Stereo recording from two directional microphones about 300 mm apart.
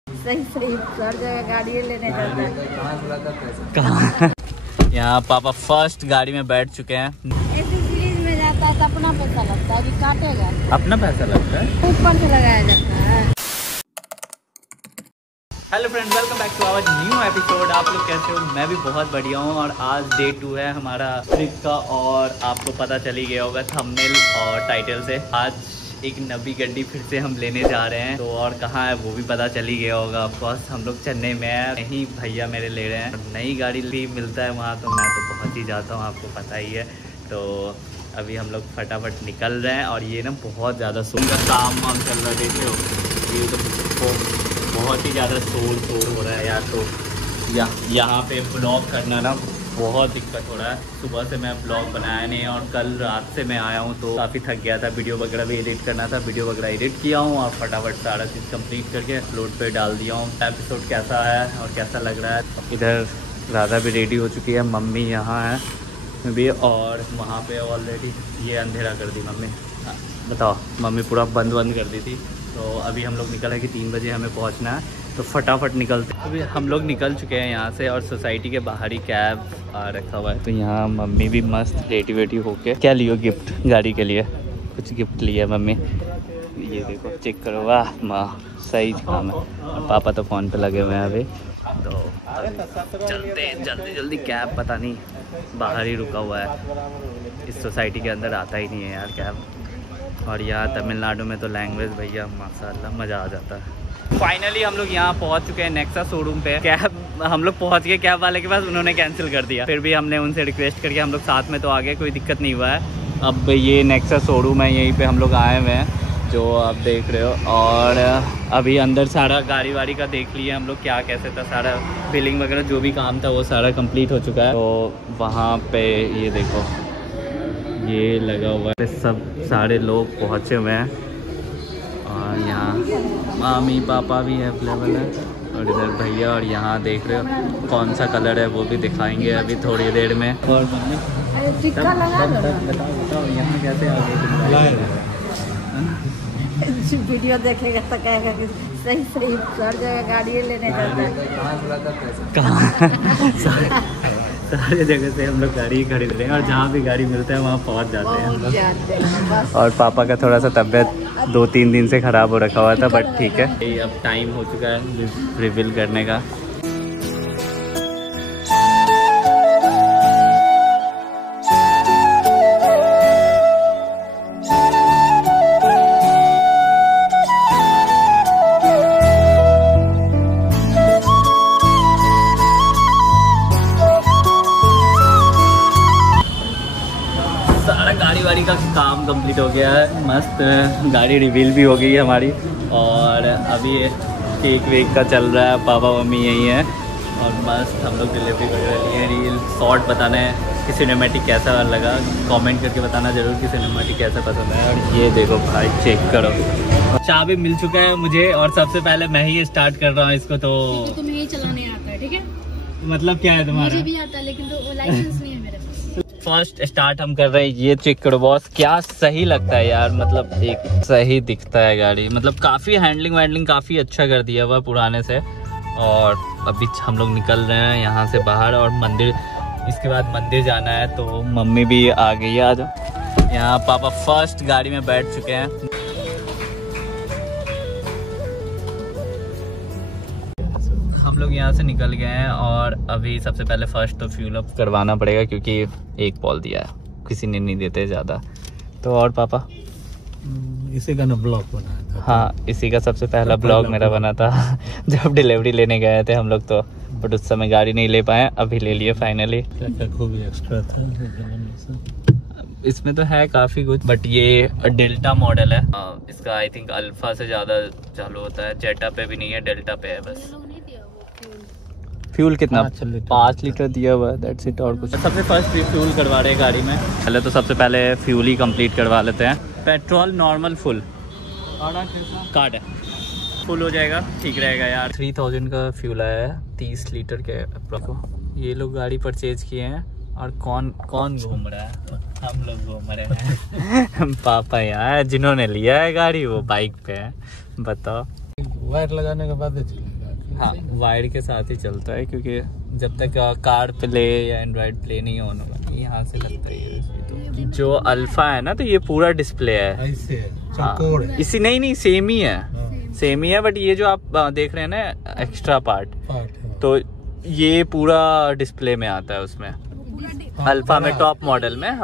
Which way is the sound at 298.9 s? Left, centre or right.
Centre.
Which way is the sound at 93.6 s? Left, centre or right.
Centre.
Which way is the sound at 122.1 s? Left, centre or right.
Left.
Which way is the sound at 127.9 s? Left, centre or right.
Centre.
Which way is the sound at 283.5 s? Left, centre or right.
Centre.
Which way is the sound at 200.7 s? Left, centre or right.
Centre.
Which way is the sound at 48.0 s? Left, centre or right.
Right.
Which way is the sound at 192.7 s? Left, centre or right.
Centre.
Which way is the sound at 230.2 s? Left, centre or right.
Centre.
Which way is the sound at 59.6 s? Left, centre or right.
Centre.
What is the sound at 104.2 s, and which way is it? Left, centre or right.
A man's voice, centre.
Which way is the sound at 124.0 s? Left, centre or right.
Left.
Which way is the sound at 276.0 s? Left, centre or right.
Centre.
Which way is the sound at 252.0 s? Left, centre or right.
Centre.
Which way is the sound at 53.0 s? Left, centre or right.
Centre.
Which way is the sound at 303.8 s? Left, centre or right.
Centre.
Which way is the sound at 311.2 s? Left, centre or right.
Centre.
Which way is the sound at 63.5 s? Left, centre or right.
Centre.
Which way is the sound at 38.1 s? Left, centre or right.
Centre.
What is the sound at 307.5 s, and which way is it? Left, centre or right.
Speech, centre.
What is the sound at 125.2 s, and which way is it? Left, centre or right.
Speech, centre.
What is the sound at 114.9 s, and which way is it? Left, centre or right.
Speech, centre.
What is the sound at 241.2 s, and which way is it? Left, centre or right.
Speech, centre.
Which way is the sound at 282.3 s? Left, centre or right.
Left.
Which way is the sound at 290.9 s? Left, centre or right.
Centre.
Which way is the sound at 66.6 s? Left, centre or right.
Right.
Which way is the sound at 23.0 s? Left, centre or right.
Centre.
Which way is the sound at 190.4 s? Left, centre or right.
Centre.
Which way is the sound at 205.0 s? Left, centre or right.
Centre.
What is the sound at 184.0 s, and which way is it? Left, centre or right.
Music, centre.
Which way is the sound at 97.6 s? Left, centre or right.
Centre.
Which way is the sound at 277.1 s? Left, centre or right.
Centre.